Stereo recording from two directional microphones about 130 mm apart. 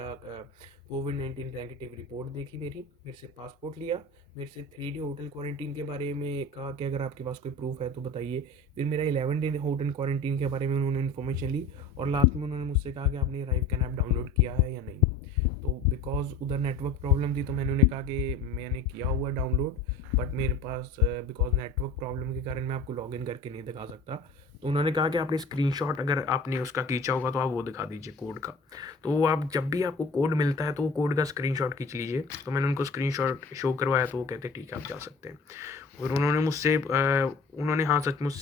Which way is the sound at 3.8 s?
45° right (ahead or behind).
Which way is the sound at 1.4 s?
35° right (ahead or behind).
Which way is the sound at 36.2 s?
25° right (ahead or behind).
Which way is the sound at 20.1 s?
40° right (ahead or behind).